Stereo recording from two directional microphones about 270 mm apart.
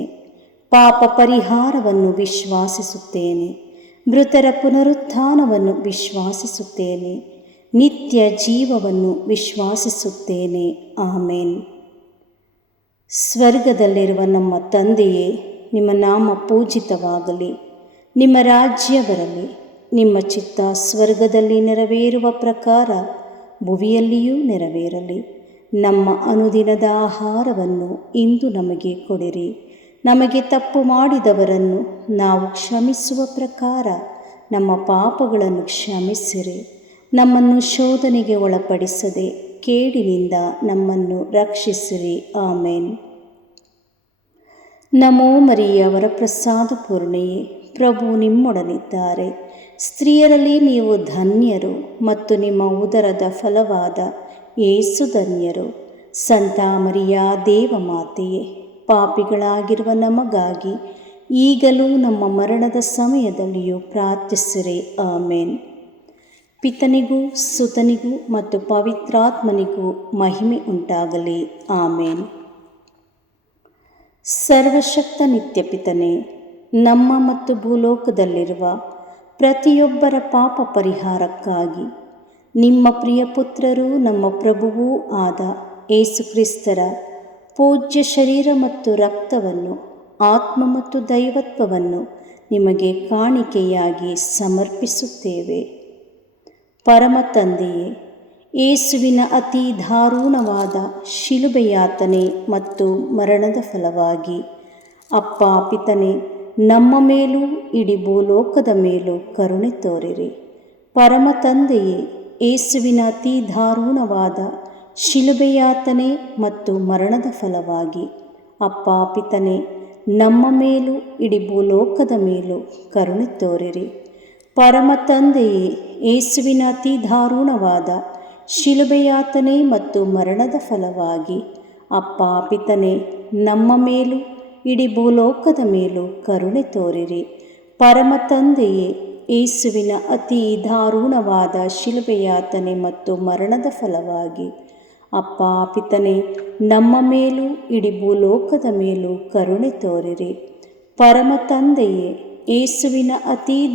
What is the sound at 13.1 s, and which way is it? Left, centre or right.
A woman's voice, left.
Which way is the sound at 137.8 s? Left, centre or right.
Left.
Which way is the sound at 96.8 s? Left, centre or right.
Left.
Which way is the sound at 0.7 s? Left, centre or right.
Left.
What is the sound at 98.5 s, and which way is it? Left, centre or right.
A woman's voice, left.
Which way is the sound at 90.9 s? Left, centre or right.
Left.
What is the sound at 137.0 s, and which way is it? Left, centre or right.
A woman's voice, centre.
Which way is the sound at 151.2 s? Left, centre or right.
Left.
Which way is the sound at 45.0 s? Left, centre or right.
Left.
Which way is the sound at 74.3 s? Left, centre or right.
Left.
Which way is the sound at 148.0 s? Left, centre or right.
Left.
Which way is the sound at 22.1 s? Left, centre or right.
Left.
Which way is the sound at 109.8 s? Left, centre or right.
Left.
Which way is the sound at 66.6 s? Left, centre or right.
Left.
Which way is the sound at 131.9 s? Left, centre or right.
Left.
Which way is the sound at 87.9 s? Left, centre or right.
Left.